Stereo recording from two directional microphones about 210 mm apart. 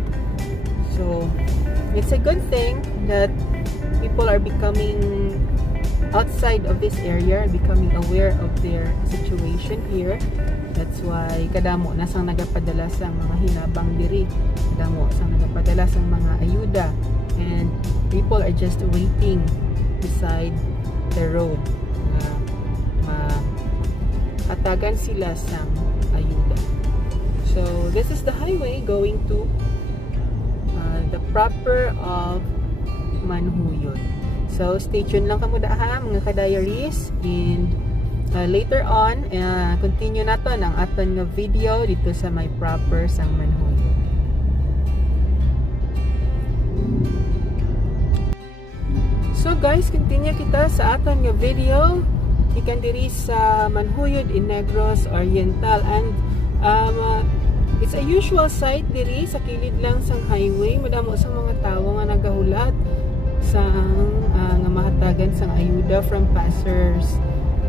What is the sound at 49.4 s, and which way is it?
Music, 20° left (ahead or behind).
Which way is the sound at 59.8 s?
25° left (ahead or behind).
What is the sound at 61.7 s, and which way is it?
Music, 25° left (ahead or behind).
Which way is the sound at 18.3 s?
20° left (ahead or behind).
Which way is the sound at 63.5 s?
25° left (ahead or behind).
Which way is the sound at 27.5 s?
25° left (ahead or behind).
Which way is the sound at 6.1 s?
20° left (ahead or behind).